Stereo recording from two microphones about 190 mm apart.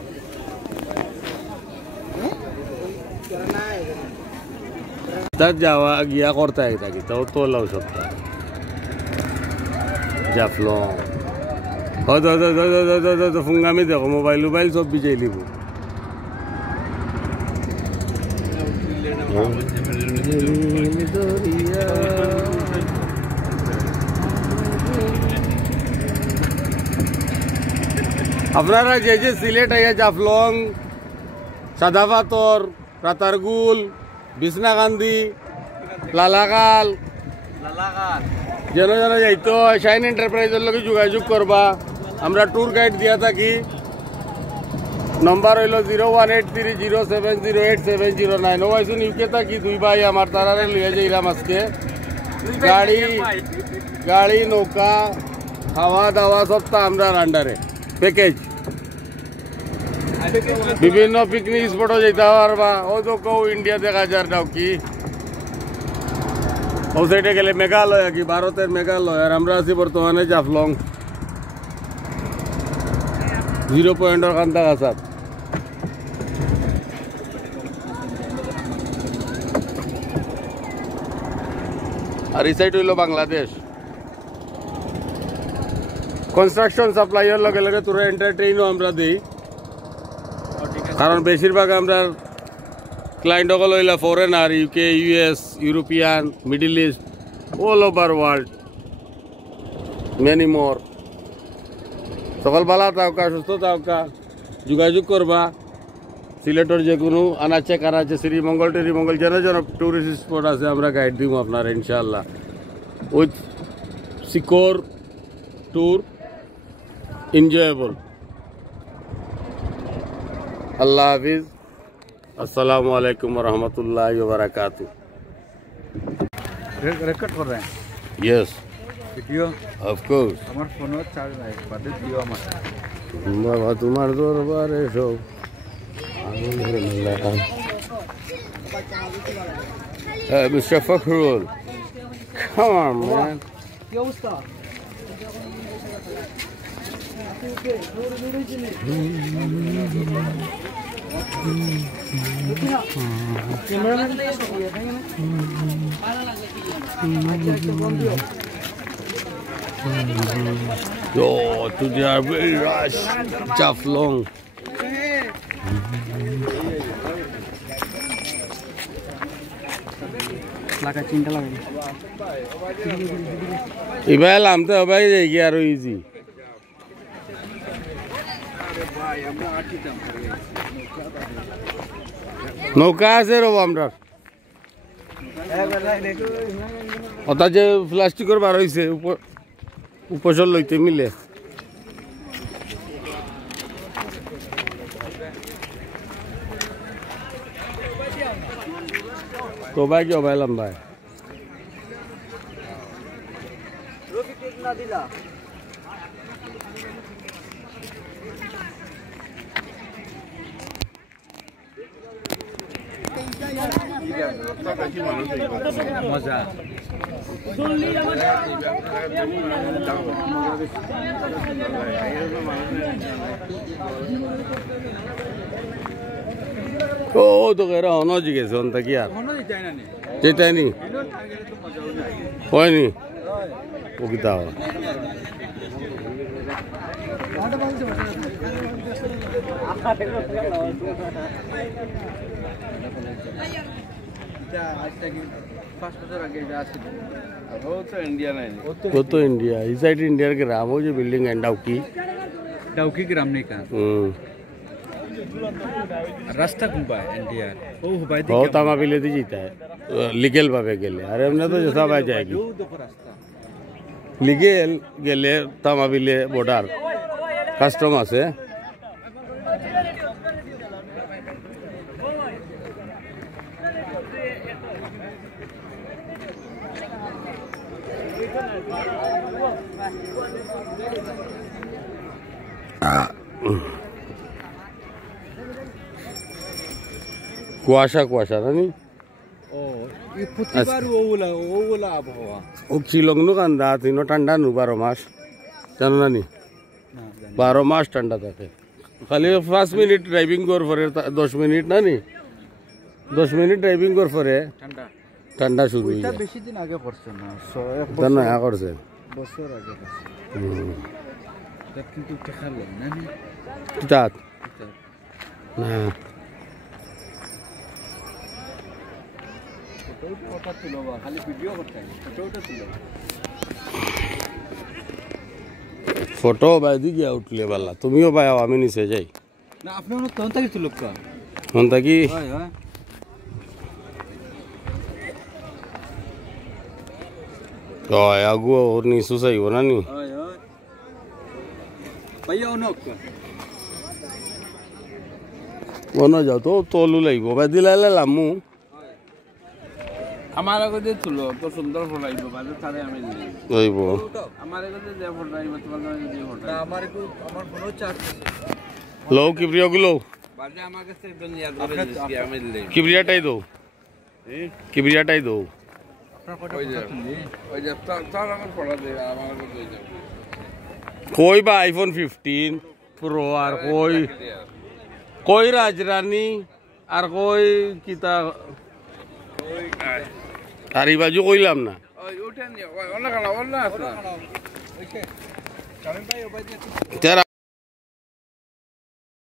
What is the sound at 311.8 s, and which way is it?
Speech, 55° left (ahead or behind).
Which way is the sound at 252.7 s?
65° left (ahead or behind).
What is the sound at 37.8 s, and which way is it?
Speech, 35° right (ahead or behind).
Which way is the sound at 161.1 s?
10° right (ahead or behind).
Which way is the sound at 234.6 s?
65° right (ahead or behind).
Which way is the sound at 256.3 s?
45° left (ahead or behind).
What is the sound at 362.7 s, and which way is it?
Speech, 5° right (ahead or behind).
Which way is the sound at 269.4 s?
55° left (ahead or behind).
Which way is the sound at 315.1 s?
10° right (ahead or behind).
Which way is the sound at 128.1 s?
5° right (ahead or behind).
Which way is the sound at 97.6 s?
10° right (ahead or behind).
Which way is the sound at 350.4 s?
5° right (ahead or behind).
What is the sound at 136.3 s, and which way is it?
Speech, 50° left (ahead or behind).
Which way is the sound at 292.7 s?
20° right (ahead or behind).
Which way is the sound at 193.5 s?
25° left (ahead or behind).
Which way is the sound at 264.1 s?
20° right (ahead or behind).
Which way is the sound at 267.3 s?
10° left (ahead or behind).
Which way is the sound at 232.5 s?
10° right (ahead or behind).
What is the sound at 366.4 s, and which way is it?
Speech, 20° right (ahead or behind).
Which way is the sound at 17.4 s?
20° left (ahead or behind).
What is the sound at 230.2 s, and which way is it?
A man's voice, 20° right (ahead or behind).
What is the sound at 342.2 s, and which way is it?
Speech, 35° left (ahead or behind).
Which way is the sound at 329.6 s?
20° right (ahead or behind).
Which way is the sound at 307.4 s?
15° left (ahead or behind).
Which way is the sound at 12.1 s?
15° right (ahead or behind).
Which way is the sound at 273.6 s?
55° left (ahead or behind).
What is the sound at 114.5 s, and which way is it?
A man's voice, 25° right (ahead or behind).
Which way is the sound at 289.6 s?
60° left (ahead or behind).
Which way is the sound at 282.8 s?
15° right (ahead or behind).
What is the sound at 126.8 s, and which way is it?
Speech, 10° left (ahead or behind).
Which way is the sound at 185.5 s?
20° left (ahead or behind).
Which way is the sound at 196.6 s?
15° left (ahead or behind).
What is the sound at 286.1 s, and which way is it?
Clip-clop, 70° right (ahead or behind).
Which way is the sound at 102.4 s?
15° right (ahead or behind).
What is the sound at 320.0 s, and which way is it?
A child's voice, 50° left (ahead or behind).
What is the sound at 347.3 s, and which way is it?
Speech, 15° left (ahead or behind).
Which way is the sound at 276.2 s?
55° left (ahead or behind).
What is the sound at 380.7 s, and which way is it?
A man's voice, 10° right (ahead or behind).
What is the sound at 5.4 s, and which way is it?
Speech, 15° right (ahead or behind).